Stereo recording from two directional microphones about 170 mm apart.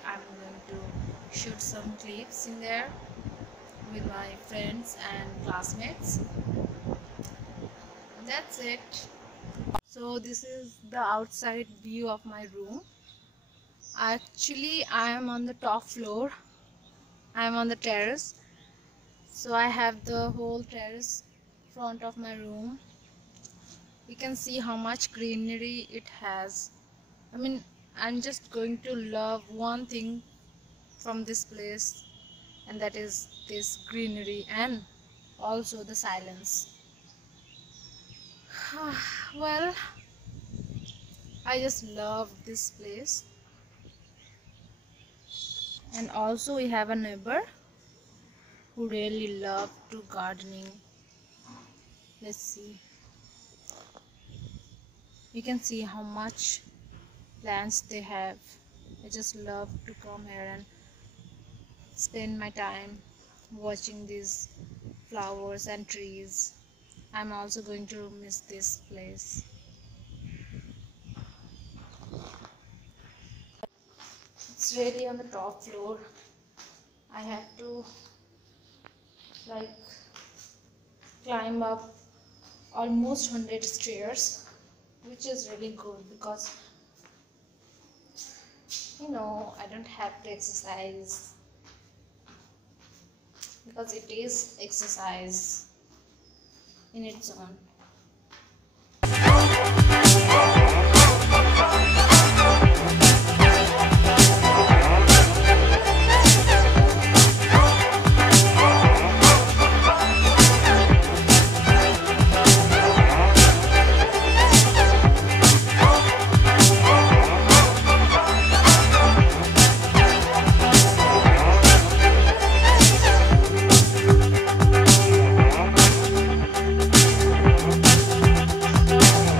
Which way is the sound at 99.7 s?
Centre (ahead or behind).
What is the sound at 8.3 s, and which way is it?
A woman's voice, 5° right (ahead or behind).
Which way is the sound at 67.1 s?
15° right (ahead or behind).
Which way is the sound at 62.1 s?
10° right (ahead or behind).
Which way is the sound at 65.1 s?
15° right (ahead or behind).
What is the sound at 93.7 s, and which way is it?
A woman's voice, 10° right (ahead or behind).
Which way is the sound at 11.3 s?
25° right (ahead or behind).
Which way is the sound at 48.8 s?
Centre (ahead or behind).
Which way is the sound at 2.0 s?
5° right (ahead or behind).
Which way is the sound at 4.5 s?
5° right (ahead or behind).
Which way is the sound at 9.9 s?
5° right (ahead or behind).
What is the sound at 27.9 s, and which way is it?
A woman's voice, 5° right (ahead or behind).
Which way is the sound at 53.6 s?
30° right (ahead or behind).